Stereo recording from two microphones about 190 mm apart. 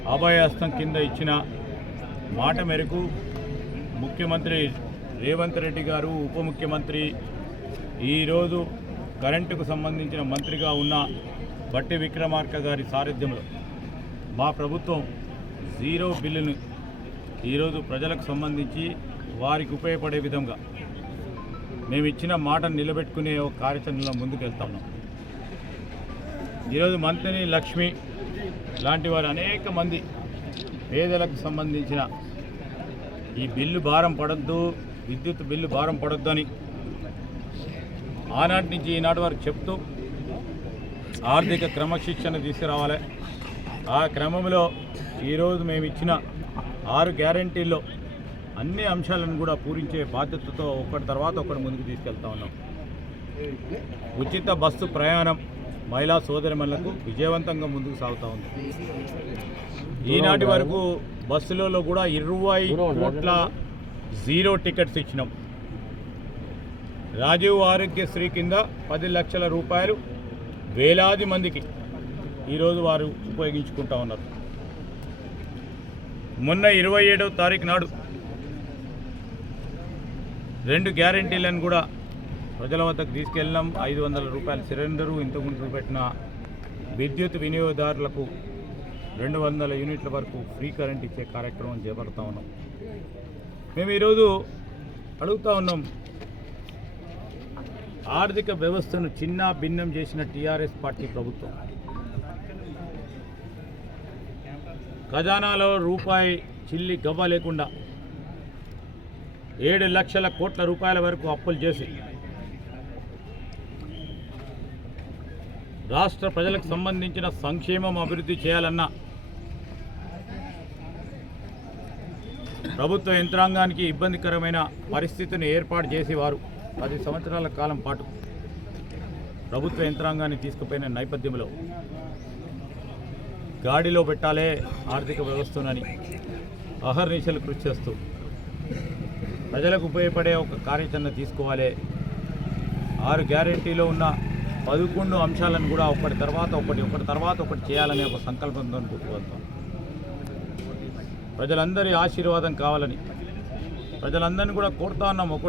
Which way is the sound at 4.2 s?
10° right (ahead or behind).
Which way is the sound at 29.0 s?
20° right (ahead or behind).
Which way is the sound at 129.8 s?
20° right (ahead or behind).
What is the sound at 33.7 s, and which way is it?
A man's voice, 15° right (ahead or behind).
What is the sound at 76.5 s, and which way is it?
Speech, 10° right (ahead or behind).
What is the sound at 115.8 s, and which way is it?
A man's voice, 25° right (ahead or behind).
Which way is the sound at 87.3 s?
20° right (ahead or behind).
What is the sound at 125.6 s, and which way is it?
A man's voice, 25° right (ahead or behind).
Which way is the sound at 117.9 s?
25° right (ahead or behind).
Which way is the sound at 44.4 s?
10° right (ahead or behind).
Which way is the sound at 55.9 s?
20° right (ahead or behind).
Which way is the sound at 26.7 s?
15° right (ahead or behind).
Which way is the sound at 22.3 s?
10° right (ahead or behind).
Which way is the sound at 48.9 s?
20° right (ahead or behind).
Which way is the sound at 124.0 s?
35° right (ahead or behind).